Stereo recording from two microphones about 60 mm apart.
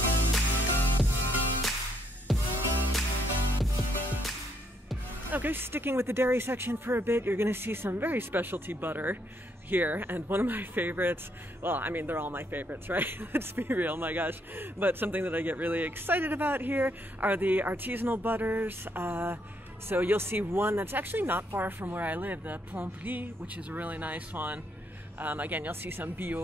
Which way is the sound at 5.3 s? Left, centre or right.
Right.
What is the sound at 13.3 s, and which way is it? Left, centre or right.
A man's voice, right.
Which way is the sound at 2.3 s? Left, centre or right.
Centre.